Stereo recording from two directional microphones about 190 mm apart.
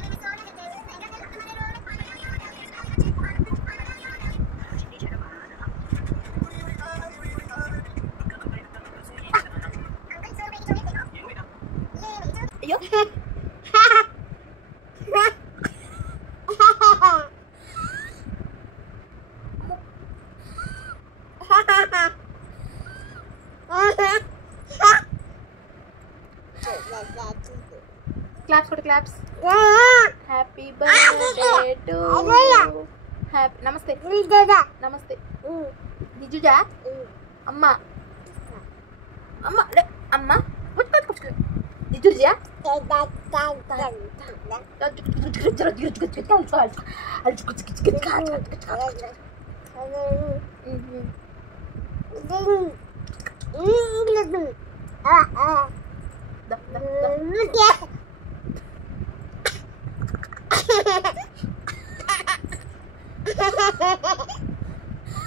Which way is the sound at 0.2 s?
10° right (ahead or behind).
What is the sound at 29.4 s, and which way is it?
Babbling, 5° right (ahead or behind).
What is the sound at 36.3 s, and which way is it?
A woman's voice, 45° right (ahead or behind).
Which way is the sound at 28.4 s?
45° right (ahead or behind).